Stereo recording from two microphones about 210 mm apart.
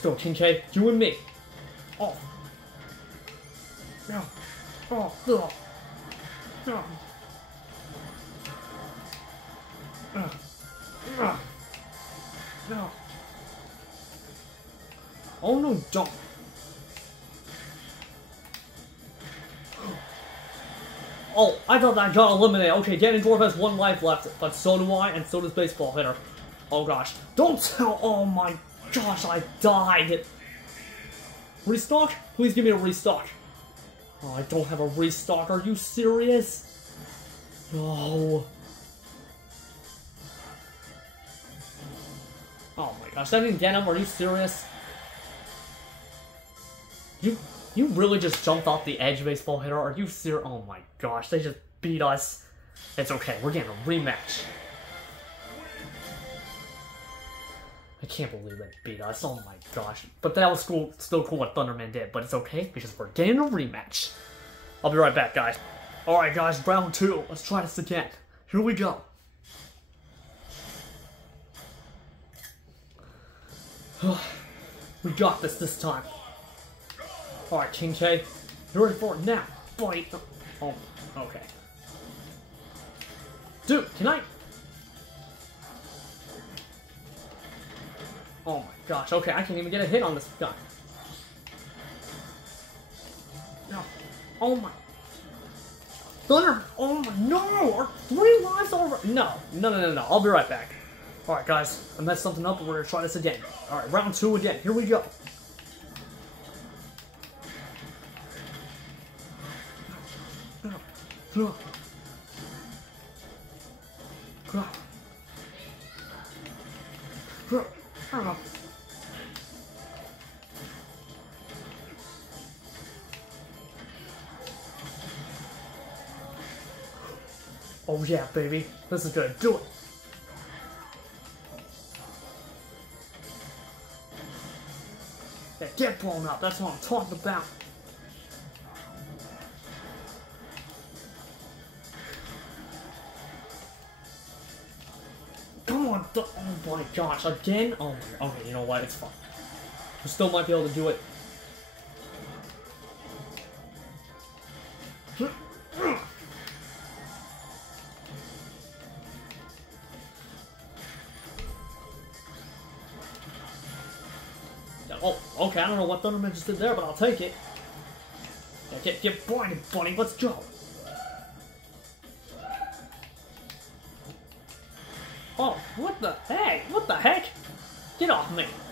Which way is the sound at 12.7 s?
25° left (ahead or behind).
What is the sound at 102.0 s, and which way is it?
Speech, 15° left (ahead or behind).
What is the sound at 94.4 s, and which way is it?
Speech, 20° left (ahead or behind).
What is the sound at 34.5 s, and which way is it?
Speech, 35° left (ahead or behind).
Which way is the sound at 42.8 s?
35° left (ahead or behind).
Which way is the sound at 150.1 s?
25° left (ahead or behind).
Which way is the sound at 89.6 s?
20° left (ahead or behind).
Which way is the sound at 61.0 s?
Centre (ahead or behind).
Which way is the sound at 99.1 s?
20° left (ahead or behind).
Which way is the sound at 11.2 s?
20° left (ahead or behind).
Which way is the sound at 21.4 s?
25° left (ahead or behind).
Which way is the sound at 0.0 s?
25° left (ahead or behind).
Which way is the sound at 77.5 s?
20° left (ahead or behind).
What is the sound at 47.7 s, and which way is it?
Speech, 30° left (ahead or behind).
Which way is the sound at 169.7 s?
25° left (ahead or behind).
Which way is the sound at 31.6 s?
35° left (ahead or behind).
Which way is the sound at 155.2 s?
25° left (ahead or behind).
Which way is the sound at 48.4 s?
5° left (ahead or behind).